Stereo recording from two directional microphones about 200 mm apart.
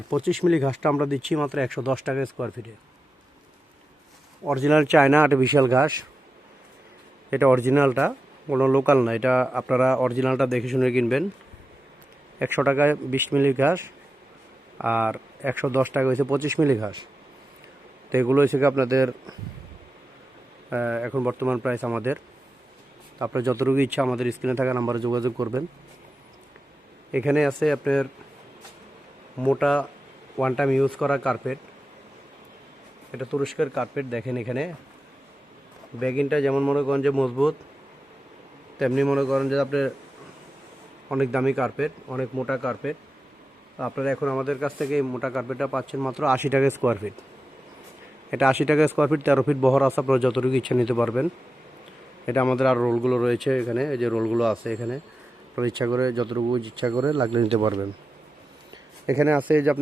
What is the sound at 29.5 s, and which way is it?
Speech, 5° left (ahead or behind).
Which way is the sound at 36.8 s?
5° left (ahead or behind).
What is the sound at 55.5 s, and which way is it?
Speech, 20° right (ahead or behind).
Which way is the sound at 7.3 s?
10° right (ahead or behind).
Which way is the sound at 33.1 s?
Centre (ahead or behind).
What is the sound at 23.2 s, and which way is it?
Speech, 15° right (ahead or behind).